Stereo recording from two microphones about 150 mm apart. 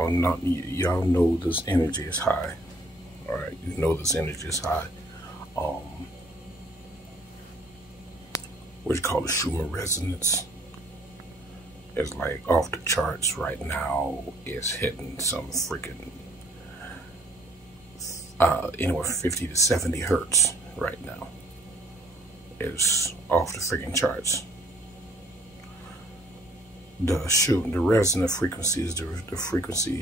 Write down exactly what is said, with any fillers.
Y'all know this energy is high. All right, you know this energy is high. Um, what you call the Schumann resonance is like off the charts right now. It's hitting some freaking uh, anywhere fifty to seventy hertz right now. It's off the freaking charts. The shoot, the resonant frequency is the, the frequency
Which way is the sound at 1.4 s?
30° left (ahead or behind).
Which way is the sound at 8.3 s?
20° left (ahead or behind).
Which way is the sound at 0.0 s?
15° left (ahead or behind).